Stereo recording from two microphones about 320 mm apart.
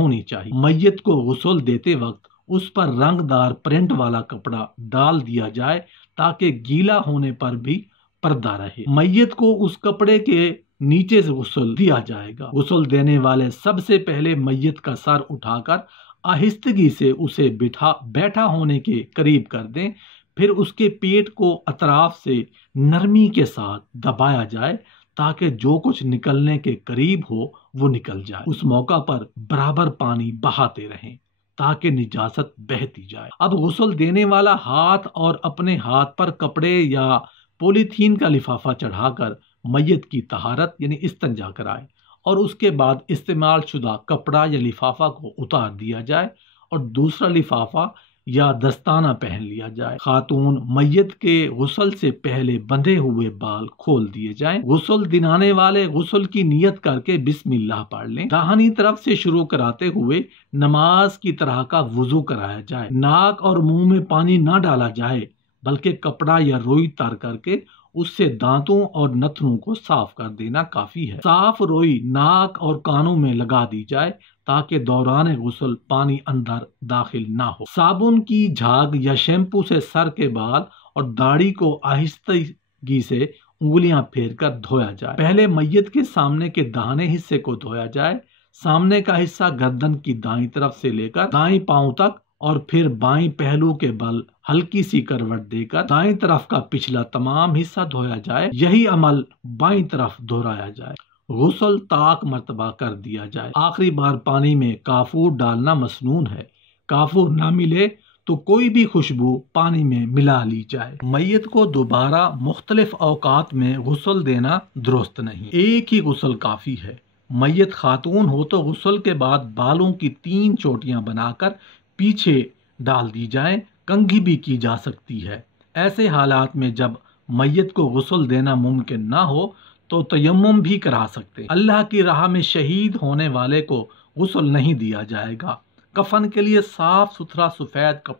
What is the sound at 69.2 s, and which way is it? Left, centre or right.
Speech, left.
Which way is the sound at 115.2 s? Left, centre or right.
Left.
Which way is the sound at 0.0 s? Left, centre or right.
Left.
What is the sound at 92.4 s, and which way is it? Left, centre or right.
Speech, left.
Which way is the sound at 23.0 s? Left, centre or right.
Left.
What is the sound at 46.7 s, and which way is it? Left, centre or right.
Speech, left.